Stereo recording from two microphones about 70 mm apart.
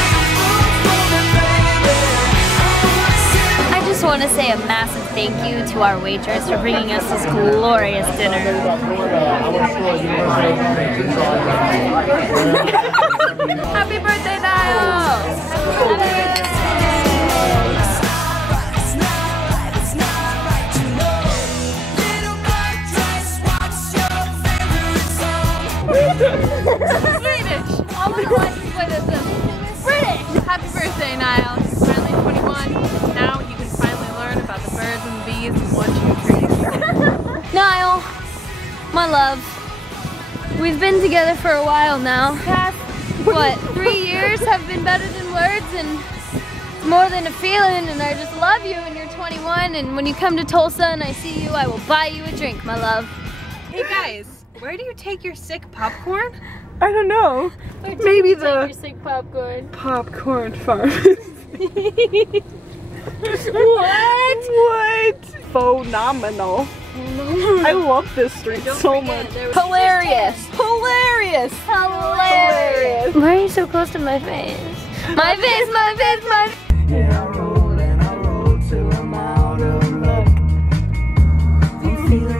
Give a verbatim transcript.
I just want to say a massive thank you to our waitress for bringing us this glorious dinner. Happy birthday, Niles! Swedish! All my license plate is British! Happy birthday, Niall. You're finally twenty-one. Now you can finally learn about the birds and the bees and what you trees. Niall, my love, we've been together for a while now. Past, what, three years have been better than words and more than a feeling, and I just love you, and you're twenty-one, and when you come to Tulsa and I see you, I will buy you a drink, my love. Hey guys, where do you take your sick popcorn? I don't know. Where do Maybe you the take your sick popcorn? Popcorn farm. What? What? Phenomenal. I love this street so much. Hilarious. Hilarious. Hilarious. Why are you so close to my face? My face, my face, my face. Yeah, I roll and I roll till I'm out of luck.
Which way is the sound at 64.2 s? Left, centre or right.
Right.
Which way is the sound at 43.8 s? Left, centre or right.
Centre.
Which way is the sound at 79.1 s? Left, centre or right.
Centre.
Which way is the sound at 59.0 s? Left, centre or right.
Right.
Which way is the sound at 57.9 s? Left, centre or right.
Centre.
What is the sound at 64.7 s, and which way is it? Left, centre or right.
Speech, centre.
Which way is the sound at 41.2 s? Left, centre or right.
Centre.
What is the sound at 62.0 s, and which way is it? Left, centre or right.
Speech, right.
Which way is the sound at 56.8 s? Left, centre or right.
Right.